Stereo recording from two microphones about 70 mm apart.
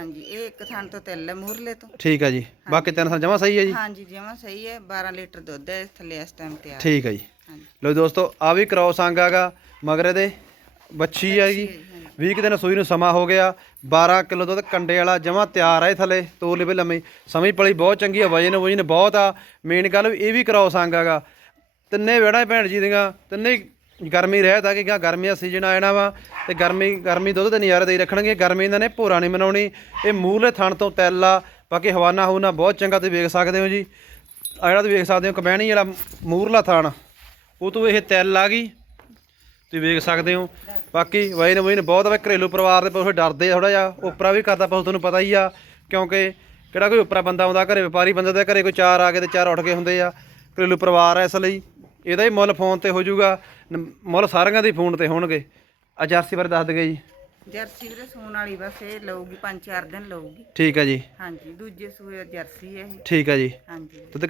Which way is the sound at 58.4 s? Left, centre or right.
Left.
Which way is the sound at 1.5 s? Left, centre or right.
Left.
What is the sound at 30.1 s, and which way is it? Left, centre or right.
Speech, left.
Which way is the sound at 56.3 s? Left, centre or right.
Left.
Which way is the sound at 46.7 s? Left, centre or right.
Left.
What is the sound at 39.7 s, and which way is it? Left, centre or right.
Speech, centre.